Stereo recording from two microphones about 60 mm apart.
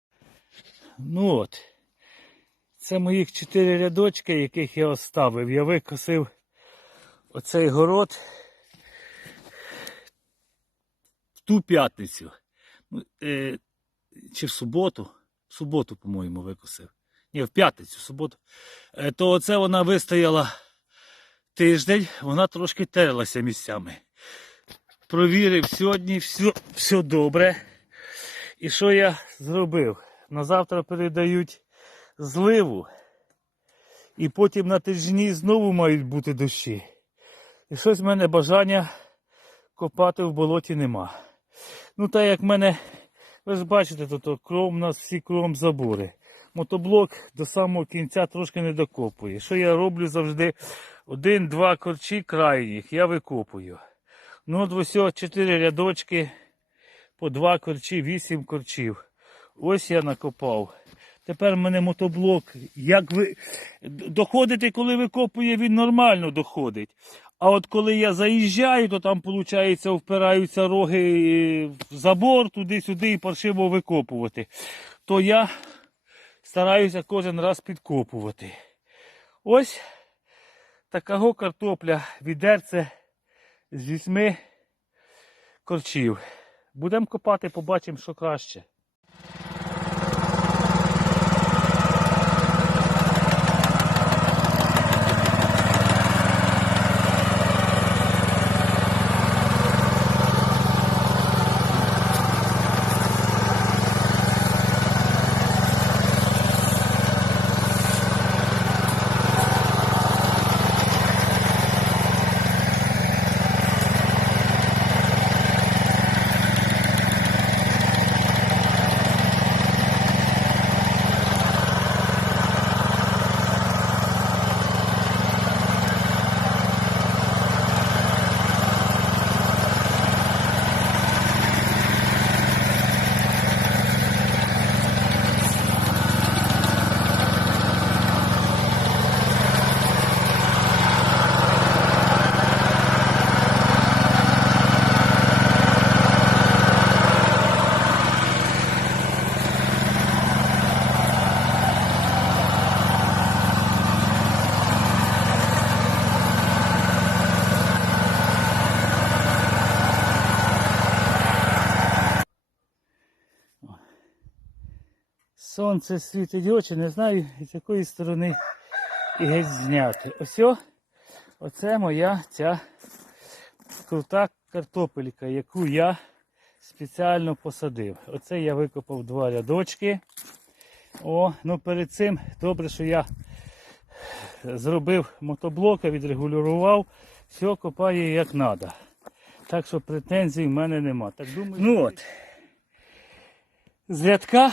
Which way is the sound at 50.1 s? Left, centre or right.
Right.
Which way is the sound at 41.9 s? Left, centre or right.
Centre.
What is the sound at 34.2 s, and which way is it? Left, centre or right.
Speech, right.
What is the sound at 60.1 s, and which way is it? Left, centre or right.
Speech, right.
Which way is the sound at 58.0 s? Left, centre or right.
Right.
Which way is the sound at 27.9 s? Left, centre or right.
Centre.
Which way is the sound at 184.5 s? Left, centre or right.
Centre.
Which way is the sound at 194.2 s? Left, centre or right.
Centre.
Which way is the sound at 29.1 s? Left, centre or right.
Right.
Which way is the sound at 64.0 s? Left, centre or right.
Centre.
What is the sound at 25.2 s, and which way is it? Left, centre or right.
Speech, right.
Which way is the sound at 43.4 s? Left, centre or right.
Right.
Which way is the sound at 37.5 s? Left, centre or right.
Right.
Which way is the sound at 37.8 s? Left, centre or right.
Right.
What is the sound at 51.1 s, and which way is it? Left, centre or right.
Speech, centre.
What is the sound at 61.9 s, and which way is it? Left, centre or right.
Speech, right.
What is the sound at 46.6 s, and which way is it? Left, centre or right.
Speech, right.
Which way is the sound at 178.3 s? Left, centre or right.
Centre.